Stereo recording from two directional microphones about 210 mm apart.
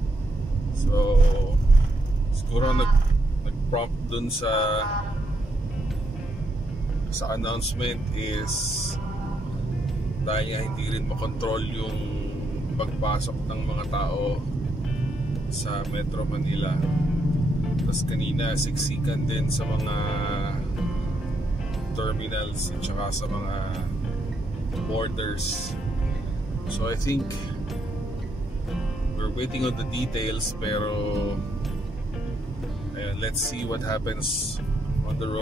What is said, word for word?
So, siguro nag, nag-prompt dun sa sa announcement is dahil nga hindi rin makontrol yung pagpasok ng mga tao sa Metro Manila. Tapos kanina siksikan din sa mga terminals at saka sa mga borders. So I think we're waiting on the details, pero uh, let's see what happens on the road.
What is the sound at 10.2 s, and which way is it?
Speech, 25° left (ahead or behind).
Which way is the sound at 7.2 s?
15° left (ahead or behind).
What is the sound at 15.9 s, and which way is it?
Speech, 25° left (ahead or behind).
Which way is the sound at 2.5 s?
25° left (ahead or behind).